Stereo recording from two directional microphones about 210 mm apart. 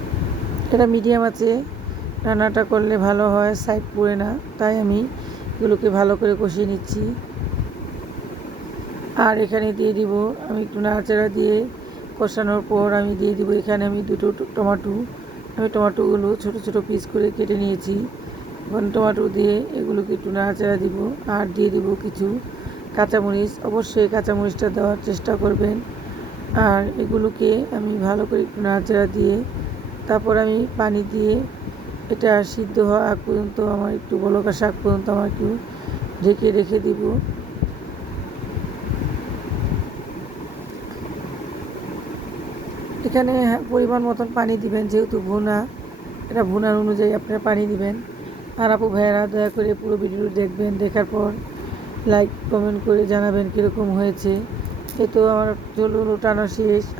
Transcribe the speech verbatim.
এটা মিডিয়াম আছে রান্নাটা করলে ভালো হয়, সাইড পুড়ে না, তাই আমি এগুলোকে ভালো করে কষিয়ে নিচ্ছি। আর এখানে দিয়ে দিব আমি একটু নাড়াচাড়া দিয়ে কষানোর পর আমি দিয়ে দিব এখানে আমি দুটো টমেটো, আমি টমেটোগুলো ছোট ছোট পিস করে কেটে নিয়েছি। এখন টমেটো দিয়ে এগুলোকে একটু নাড়াচাড়া দিব আর দিয়ে দিব কিছু কাঁচামরিচ, অবশ্যই কাঁচামরিচটা দেওয়ার চেষ্টা করবেন। আর এগুলোকে আমি ভালো করে একটু নাড়াচাড়া দিয়ে তারপর আমি পানি দিয়ে এটা সিদ্ধ হওয়া আগ পর্যন্ত আমার একটু বলক আসা আগ পর্যন্ত আমার একটু ঢেকে রেখে দিব। এখানে পরিমাণ মতন পানি দিবেন, যেহেতু ভুনা, এটা ভুনার অনুযায়ী আপনারা পানি দিবেন। আর আপু ভাইয়েরা দয়া করে পুরো ভিডিও দেখবেন, দেখার পর লাইক কমেন্ট করে জানাবেন কীরকম হয়েছে। এ তো আমার ঝোল টানা শেষ,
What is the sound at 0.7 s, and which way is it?
Speech, 20° right (ahead or behind).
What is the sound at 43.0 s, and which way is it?
A woman's voice, 15° right (ahead or behind).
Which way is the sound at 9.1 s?
20° right (ahead or behind).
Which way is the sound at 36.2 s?
20° right (ahead or behind).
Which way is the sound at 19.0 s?
20° right (ahead or behind).